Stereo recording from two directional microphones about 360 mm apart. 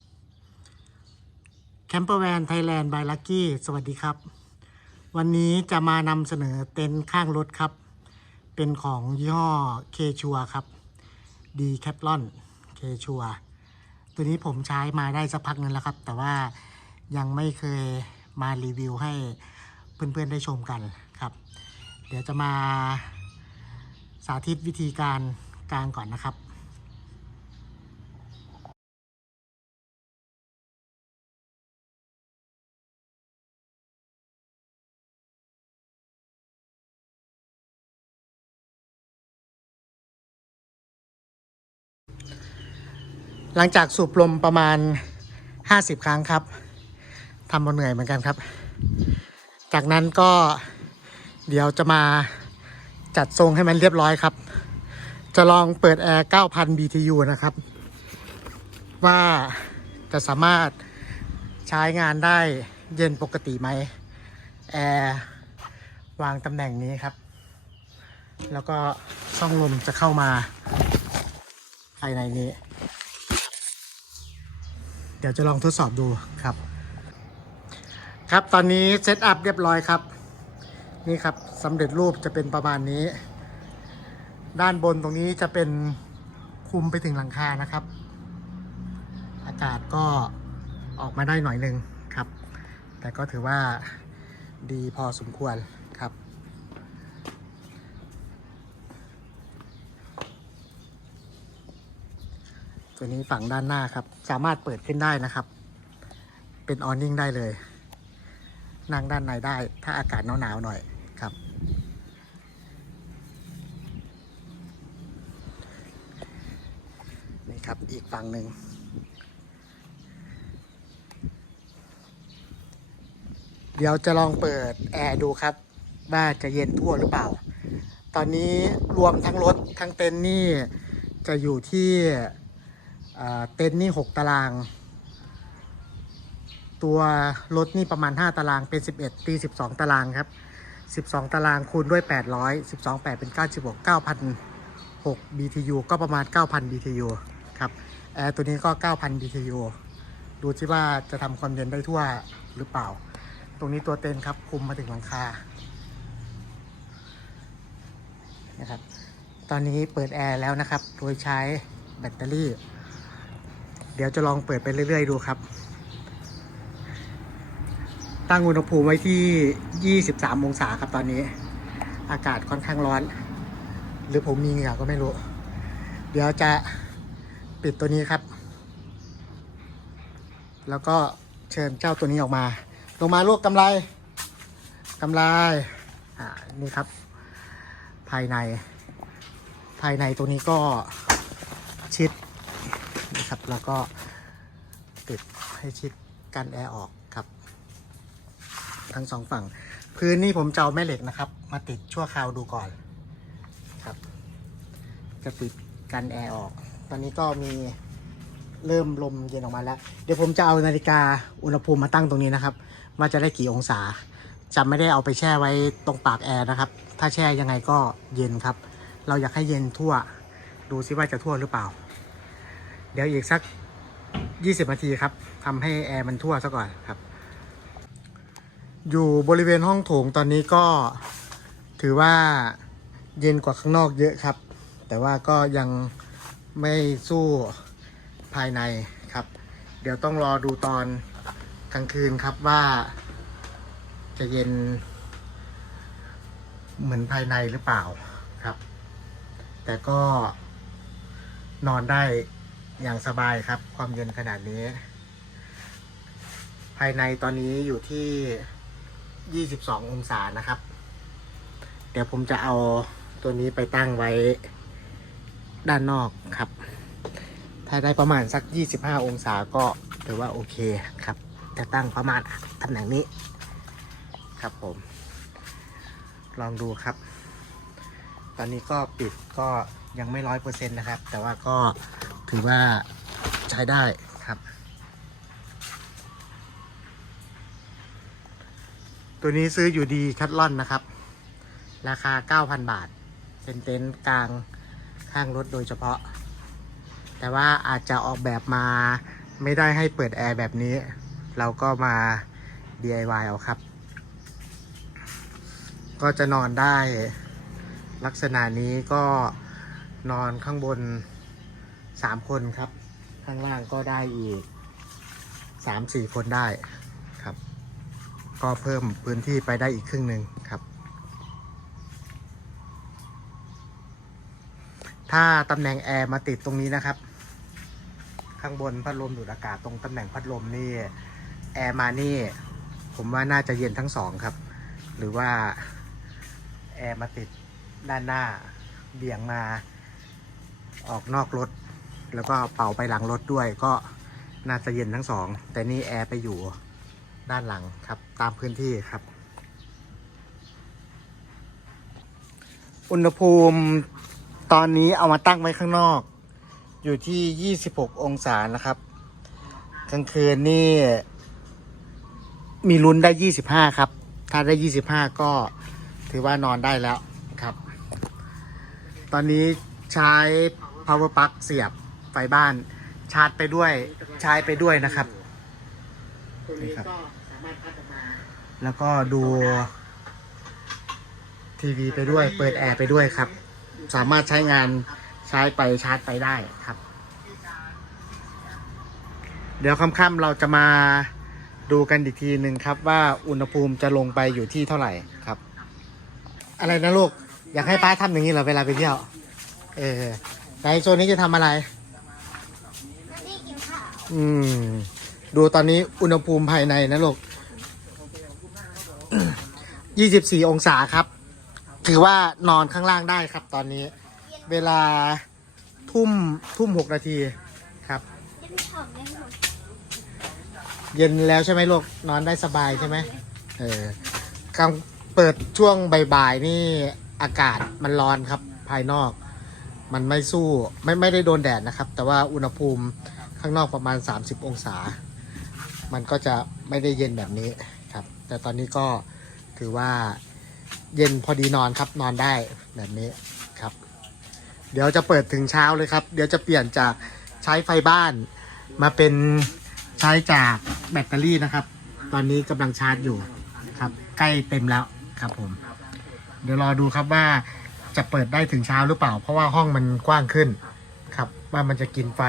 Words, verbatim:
แคมเปอร์แวนไทยแลนด์บายลักกี้สวัสดีครับวันนี้จะมานำเสนอเต็นท์ข้างรถครับเป็นของยี่ห้อเคชัวครับดีแคปลอนเคชัวตัวนี้ผมใช้มาได้สักพักนึงแล้วครับแต่ว่ายังไม่เคยมารีวิวให้เพื่อนๆได้ชมกันครับเดี๋ยวจะมาสาธิตวิธีการกางก่อนนะครับหลังจากสูบลมประมาณห้าสิบครั้งครับทำเอาเหนื่อยเหมือนกันครับจากนั้นก็เดี๋ยวจะมาจัดทรงให้มันเรียบร้อยครับจะลองเปิดแอร์ เก้าพัน บี ที ยู นะครับว่าจะสามารถใช้งานได้เย็นปกติไหมแอร์วางตำแหน่งนี้ครับแล้วก็ช่องลมจะเข้ามาภายในนี้เดี๋ยวจะลองทดสอบดูครับครับตอนนี้เซตอัพเรียบร้อยครับนี่ครับสำเร็จรูปจะเป็นประมาณนี้ด้านบนตรงนี้จะเป็นคุมไปถึงหลังคานะครับอากาศก็ออกมาได้หน่อยนึงครับแต่ก็ถือว่าดีพอสมควรครับตัวนี้ฝั่งด้านหน้าครับสามารถเปิดขึ้นได้นะครับเป็นออนนิ่งได้เลยนั่งด้านในได้ถ้าอากาศหนาวๆหน่อยครับนี่ครับอีกฝั่งหนึ่งเดี๋ยวจะลองเปิดแอร์ดูครับว่าจะเย็นทั่วหรือเปล่าตอนนี้รวมทั้งรถทั้งเต็นท์นี่จะอยู่ที่เต็นท์นี่หกตารางตัวรถนี่ประมาณห้าตารางเป็นสิบเอ็ดตีสิบสองตารางครับสิบสองตารางคูณด้วยแปดร้อย สิบสอง แปดเป็นเก้าสิบหก เก้าพันหก บี ที ยู ก็ประมาณ เก้าพัน บี ที ยู ครับแอร์ตัวนี้ก็ เก้าพัน บี ที ยู ดูที่ว่าจะทำความเย็นได้ทั่วหรือเปล่าตรงนี้ตัวเต็นท์ครับคุมมาถึงหลังคานะครับตอนนี้เปิดแอร์แล้วนะครับโดยใช้แบตเตอรี่เดี๋ยวจะลองเปิดไปเรื่อยๆดูครับตั้งอุณหภูมิไว้ที่ยี่สิบสามองศาครับตอนนี้อากาศค่อนข้างร้อนหรือผมมีเหงื่อก็ไม่รู้เดี๋ยวจะปิดตัวนี้ครับแล้วก็เชิญเจ้าตัวนี้ออกมาลงมาลูกกำไรกำไรอ่านี่ครับภายในภายในตัวนี้ก็ชิดนะครับแล้วก็ติดให้ชิดกันแอร์ออกครับทั้งสองฝั่งพื้นนี่ผมจะเอาแม่เหล็กนะครับมาติดชั่วคราวดูก่อนครับจะติดกันแอร์ออกตอนนี้ก็มีเริ่มลมเย็นออกมาแล้วเดี๋ยวผมจะเอานาฬิกาอุณหภูมิมาตั้งตรงนี้นะครับว่าจะได้กี่องศาจะไม่ได้เอาไปแช่ไว้ตรงปากแอร์นะครับถ้าแช่ยังไงก็เย็นครับเราอยากให้เย็นทั่วดูซิว่าจะทั่วหรือเปล่าเดี๋ยวอีกสักยี่สิบนาทีครับทำให้แอร์มันทั่วซะก่อนครับอยู่บริเวณห้องโถงตอนนี้ก็ถือว่าเย็นกว่าข้างนอกเยอะครับแต่ว่าก็ยังไม่สู้ ภายในครับเดี๋ยวต้องรอดูตอนกลางคืนครับว่าจะเย็นเหมือนภายในหรือเปล่าครับแต่ก็นอนได้อย่างสบายครับความเย็นขนาดนี้ภายในตอนนี้อยู่ที่ยี่สิบสององศานะครับเดี๋ยวผมจะเอาตัวนี้ไปตั้งไว้ด้านนอกครับถ้าได้ประมาณสักยี่สิบห้าองศาก็ถือว่าโอเคครับจะตั้งประมาณตำแหน่งนี้ครับผมลองดูครับตอนนี้ก็ปิดก็ยังไม่ร้อยเปอร์เซ็นต์นะครับแต่ว่าก็ถือว่าใช้ได้ครับตัวนี้ซื้ออยู่ดีคัทลอนนะครับราคา เก้าพัน บาทเป็นเต็นท์กลางข้างรถโดยเฉพาะแต่ว่าอาจจะออกแบบมาไม่ได้ให้เปิดแอร์แบบนี้เราก็มา ดี ไอ วาย เอาครับก็จะนอนได้ลักษณะนี้ก็นอนข้างบนสามคนครับข้างล่างก็ได้อีก สามสี่ คนได้ครับก็เพิ่มพื้นที่ไปได้อีกครึ่งหนึ่งครับถ้าตำแหน่งแอร์มาติดตรงนี้นะครับข้างบนพัดลมดูดอากาศตรงตำแหน่งพัดลมนี่แอร์มานี่ผมว่าน่าจะเย็นทั้งสองครับหรือว่าแอร์มาติดด้านหน้าเบี่ยงมาออกนอกรถแล้วก็เป่าไปหลังรถด้วยก็น่าจะเย็นทั้งสองแต่นี่แอร์ไปอยู่ด้านหลังครับตามพื้นที่ครับอุณหภูมิตอนนี้เอามาตั้งไว้ข้างนอกอยู่ที่ยี่สิบหกองศานะครับกลางคืนนี่มีลุ้นได้ยี่สิบห้าครับถ้าได้ยี่สิบห้าก็ถือว่านอนได้แล้วครับตอนนี้ใช้ power plug เสียบไฟบ้านชาร์จไปด้วยใช้ไปด้วยนะครับนี่ครับแล้วก็ดูทีวีไปด้วยเปิดแอร์ไปด้วยครับสามารถใช้งานใช้ไปชาร์จไปได้ครับเดี๋ยวค่ำๆเราจะมาดูกันอีกทีหนึ่งครับว่าอุณหภูมิจะลงไปอยู่ที่เท่าไหร่ครับอะไรนะลูกอยากให้ป้าทำอย่างนี้เหรอเวลาไปเที่ยวเออในโซนนี้จะทำอะไรนี่กินข้าวอืมดูตอนนี้อุณหภูมิภายในนะลูกยี่สิบสี่องศาครับถือว่านอนข้างล่างได้ครับตอนนี้เวลาทุ่มทุ่มหกนาทีครับเย็นแล้วใช่ไหมลูกนอนได้สบายใช่ไหมเออกลางเปิดช่วงบ่ายๆนี่อากาศมันร้อนครับภายนอกมันไม่สู้ไม่ไม่ได้โดนแดดนะครับแต่ว่าอุณหภูมิข้างนอกประมาณสามสิบองศามันก็จะไม่ได้เย็นแบบนี้ครับแต่ตอนนี้ก็ถือว่าเย็นพอดีนอนครับนอนได้แบบนี้ครับเดี๋ยวจะเปิดถึงเช้าเลยครับเดี๋ยวจะเปลี่ยนจากใช้ไฟบ้านมาเป็นใช้จากแบตเตอรี่นะครับตอนนี้กำลังชาร์จอยู่ครับใกล้เต็มแล้วครับผมเดี๋ยวรอดูครับว่าจะเปิดได้ถึงเช้าหรือเปล่าเพราะว่าห้องมันกว้างขึ้นครับว่ามันจะกินไฟ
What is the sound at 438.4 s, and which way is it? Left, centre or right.
Speech, centre.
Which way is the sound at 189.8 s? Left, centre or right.
Centre.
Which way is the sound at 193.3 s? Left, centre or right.
Centre.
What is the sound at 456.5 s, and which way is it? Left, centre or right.
Speech, centre.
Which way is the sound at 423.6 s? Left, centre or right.
Centre.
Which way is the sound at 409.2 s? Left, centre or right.
Centre.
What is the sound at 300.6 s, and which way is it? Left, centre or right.
Speech, centre.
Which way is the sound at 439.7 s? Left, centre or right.
Centre.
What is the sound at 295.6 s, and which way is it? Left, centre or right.
Speech, centre.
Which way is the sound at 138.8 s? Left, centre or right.
Centre.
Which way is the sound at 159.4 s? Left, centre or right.
Centre.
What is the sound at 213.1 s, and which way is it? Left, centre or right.
Speech, left.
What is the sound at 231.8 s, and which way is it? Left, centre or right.
Speech, centre.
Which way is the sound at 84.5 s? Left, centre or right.
Centre.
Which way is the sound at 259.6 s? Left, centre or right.
Centre.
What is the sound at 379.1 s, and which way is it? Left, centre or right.
Speech, centre.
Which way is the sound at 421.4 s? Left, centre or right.
Left.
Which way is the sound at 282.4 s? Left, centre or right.
Right.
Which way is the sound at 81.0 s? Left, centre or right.
Centre.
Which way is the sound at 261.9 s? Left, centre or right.
Centre.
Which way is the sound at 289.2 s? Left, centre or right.
Centre.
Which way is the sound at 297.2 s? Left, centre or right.
Centre.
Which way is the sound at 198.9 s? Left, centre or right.
Centre.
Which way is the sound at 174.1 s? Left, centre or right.
Centre.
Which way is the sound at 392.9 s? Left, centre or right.
Centre.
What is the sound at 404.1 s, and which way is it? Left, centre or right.
Speech, centre.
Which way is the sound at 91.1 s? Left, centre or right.
Centre.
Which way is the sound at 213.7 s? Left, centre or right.
Centre.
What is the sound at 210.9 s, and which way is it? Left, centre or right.
Speech, left.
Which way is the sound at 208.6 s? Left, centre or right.
Centre.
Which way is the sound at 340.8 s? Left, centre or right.
Centre.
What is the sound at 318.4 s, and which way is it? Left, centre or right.
Speech, centre.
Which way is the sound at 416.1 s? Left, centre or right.
Centre.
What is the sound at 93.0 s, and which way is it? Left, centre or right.
Speech, centre.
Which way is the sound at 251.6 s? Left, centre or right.
Centre.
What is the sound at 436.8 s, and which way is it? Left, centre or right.
Speech, left.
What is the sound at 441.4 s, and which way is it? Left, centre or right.
Speech, centre.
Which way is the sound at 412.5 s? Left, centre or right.
Centre.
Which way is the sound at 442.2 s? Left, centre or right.
Left.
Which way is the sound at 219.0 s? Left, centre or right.
Centre.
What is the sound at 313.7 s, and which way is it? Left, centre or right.
Speech, centre.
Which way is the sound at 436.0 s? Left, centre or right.
Centre.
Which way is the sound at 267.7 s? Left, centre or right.
Centre.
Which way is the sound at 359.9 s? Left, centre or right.
Centre.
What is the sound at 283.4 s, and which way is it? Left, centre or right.
Speech, centre.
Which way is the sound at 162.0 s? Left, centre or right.
Centre.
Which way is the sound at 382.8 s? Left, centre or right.
Centre.